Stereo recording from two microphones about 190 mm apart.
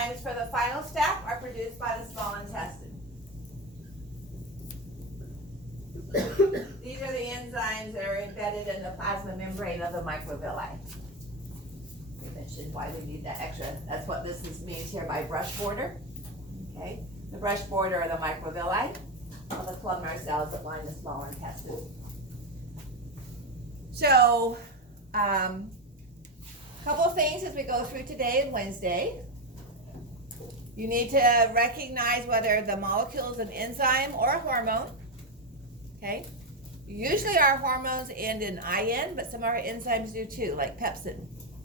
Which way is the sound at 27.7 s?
50° right (ahead or behind).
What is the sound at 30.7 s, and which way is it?
A woman's voice, 50° right (ahead or behind).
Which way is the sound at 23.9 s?
55° right (ahead or behind).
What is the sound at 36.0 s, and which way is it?
A woman's voice, 50° right (ahead or behind).